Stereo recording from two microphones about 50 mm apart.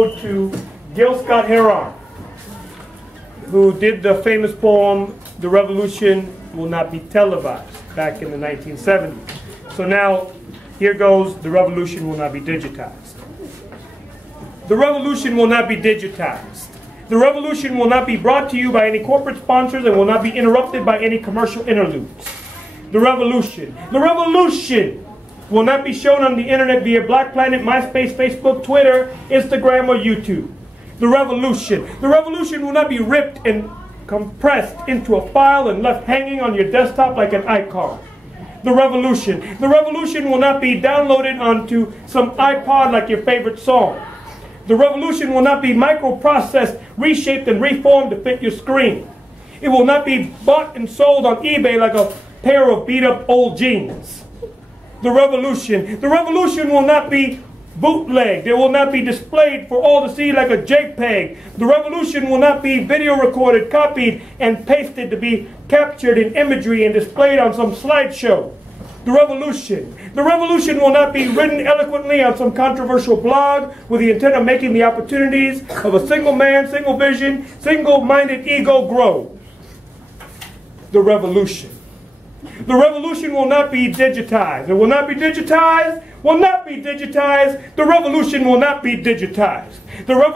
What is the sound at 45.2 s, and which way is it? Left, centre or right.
A man's voice, centre.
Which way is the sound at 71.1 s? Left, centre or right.
Centre.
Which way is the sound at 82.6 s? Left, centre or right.
Centre.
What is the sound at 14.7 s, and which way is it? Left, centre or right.
Speech, centre.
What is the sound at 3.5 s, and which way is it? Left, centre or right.
Speech, centre.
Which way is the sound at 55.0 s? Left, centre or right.
Centre.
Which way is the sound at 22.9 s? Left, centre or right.
Centre.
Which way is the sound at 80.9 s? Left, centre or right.
Centre.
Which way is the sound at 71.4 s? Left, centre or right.
Centre.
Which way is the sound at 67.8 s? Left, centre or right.
Centre.